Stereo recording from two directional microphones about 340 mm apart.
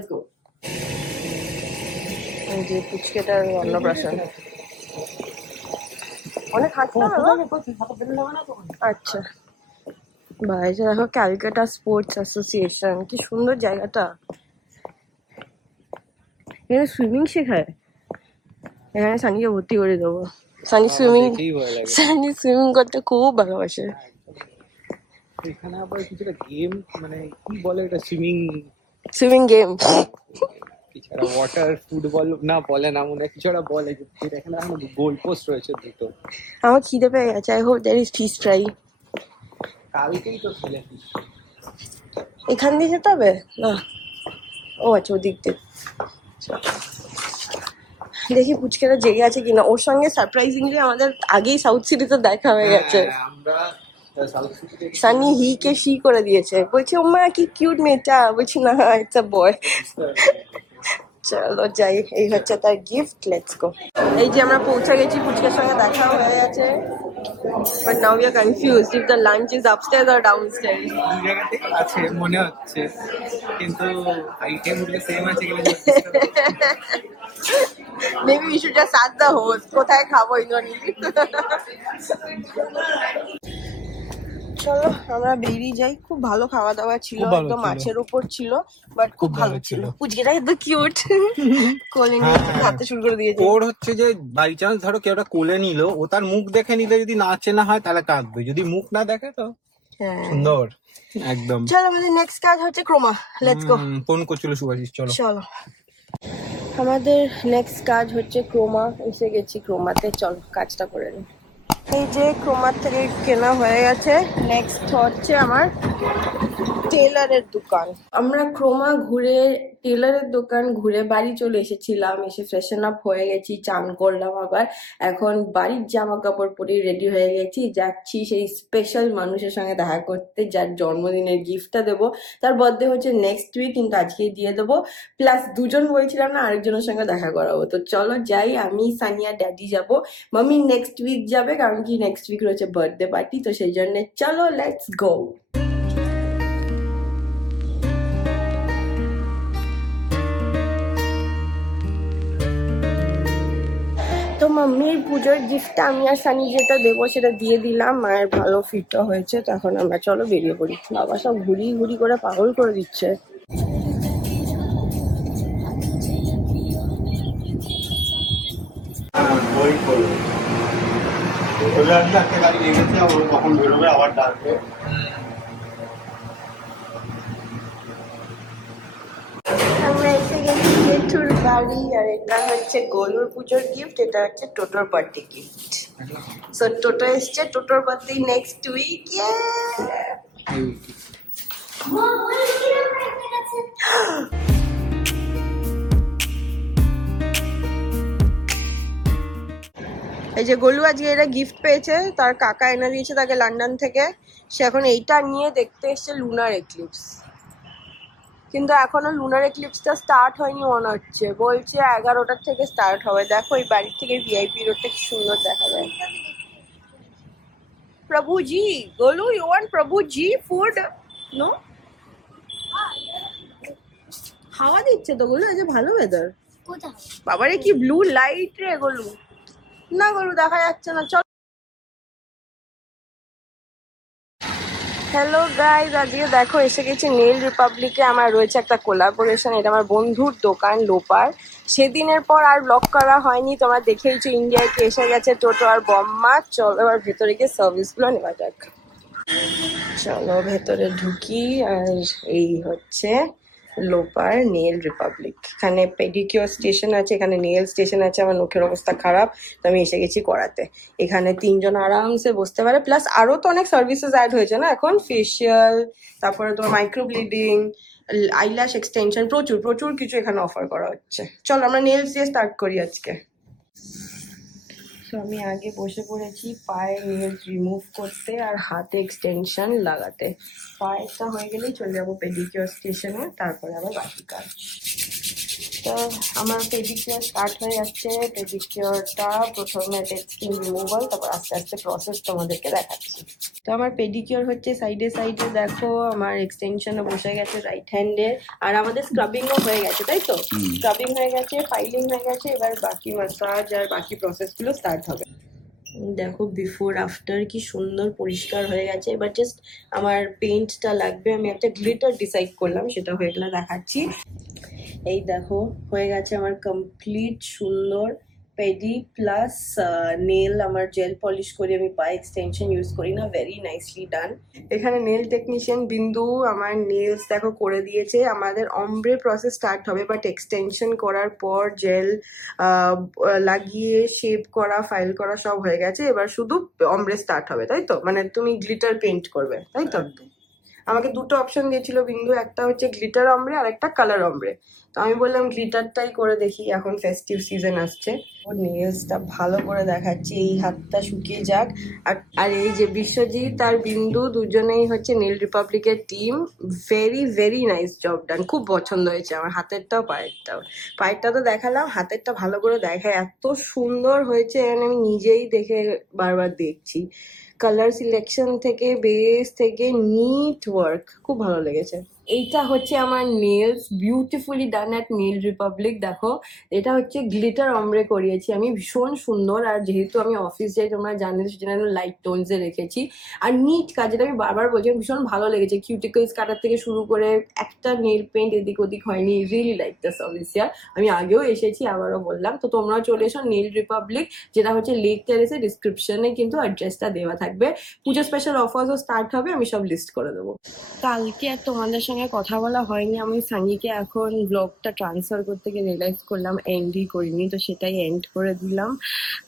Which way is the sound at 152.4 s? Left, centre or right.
Centre.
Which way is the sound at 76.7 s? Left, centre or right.
Centre.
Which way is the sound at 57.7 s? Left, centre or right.
Centre.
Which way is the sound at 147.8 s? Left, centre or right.
Centre.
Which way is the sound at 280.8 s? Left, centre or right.
Centre.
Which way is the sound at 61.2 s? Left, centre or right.
Centre.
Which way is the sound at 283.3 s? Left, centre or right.
Centre.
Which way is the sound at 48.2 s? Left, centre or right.
Centre.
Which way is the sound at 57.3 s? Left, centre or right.
Centre.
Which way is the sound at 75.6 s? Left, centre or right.
Centre.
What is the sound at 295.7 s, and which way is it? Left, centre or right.
Speech, centre.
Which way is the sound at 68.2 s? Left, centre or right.
Centre.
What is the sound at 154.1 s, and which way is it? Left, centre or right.
A woman's voice, centre.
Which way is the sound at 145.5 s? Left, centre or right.
Centre.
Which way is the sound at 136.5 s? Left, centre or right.
Centre.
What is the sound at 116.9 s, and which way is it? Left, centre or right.
Speech, centre.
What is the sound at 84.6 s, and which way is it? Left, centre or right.
A woman's voice, centre.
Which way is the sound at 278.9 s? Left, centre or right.
Centre.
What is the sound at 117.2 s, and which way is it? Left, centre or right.
Speech, centre.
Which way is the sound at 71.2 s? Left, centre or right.
Centre.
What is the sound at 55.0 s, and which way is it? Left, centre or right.
Speech, centre.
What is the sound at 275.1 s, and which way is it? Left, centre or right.
Speech, centre.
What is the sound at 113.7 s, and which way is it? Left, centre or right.
Speech, centre.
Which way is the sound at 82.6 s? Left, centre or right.
Centre.